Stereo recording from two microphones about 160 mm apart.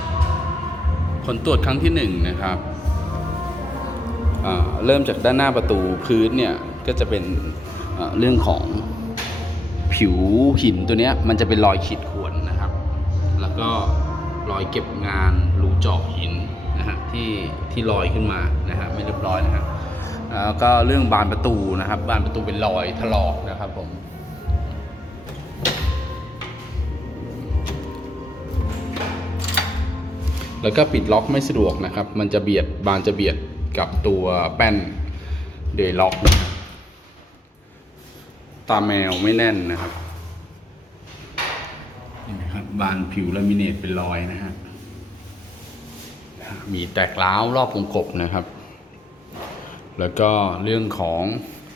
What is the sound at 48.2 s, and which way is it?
Speech, 50° left (ahead or behind).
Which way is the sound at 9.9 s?
20° left (ahead or behind).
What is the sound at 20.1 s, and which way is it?
A man's voice, 20° left (ahead or behind).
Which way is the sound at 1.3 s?
5° left (ahead or behind).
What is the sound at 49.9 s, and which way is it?
Speech, 50° left (ahead or behind).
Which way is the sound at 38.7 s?
20° left (ahead or behind).